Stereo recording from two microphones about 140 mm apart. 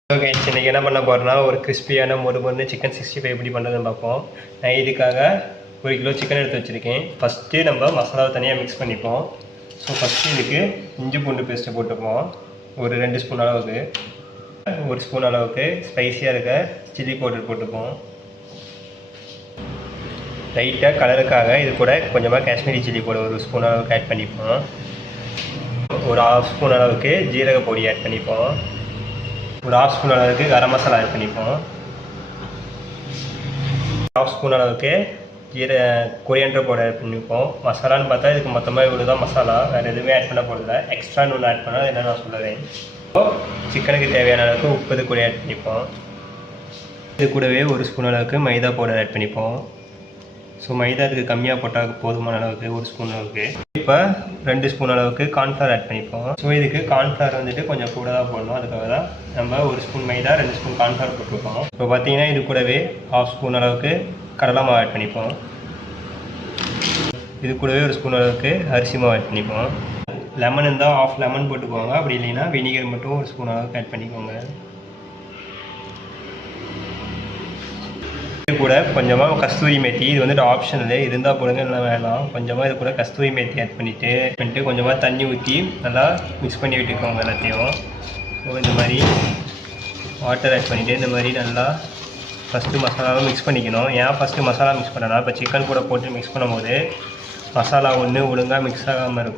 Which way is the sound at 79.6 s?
Centre (ahead or behind).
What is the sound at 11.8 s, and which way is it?
Speech, 10° right (ahead or behind).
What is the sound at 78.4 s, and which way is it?
A man's voice, 5° right (ahead or behind).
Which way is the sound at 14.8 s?
10° right (ahead or behind).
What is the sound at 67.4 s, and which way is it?
A man's voice, 10° right (ahead or behind).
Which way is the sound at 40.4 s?
15° right (ahead or behind).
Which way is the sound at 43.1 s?
Centre (ahead or behind).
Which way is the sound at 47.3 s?
10° right (ahead or behind).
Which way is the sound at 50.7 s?
15° right (ahead or behind).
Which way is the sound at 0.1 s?
15° right (ahead or behind).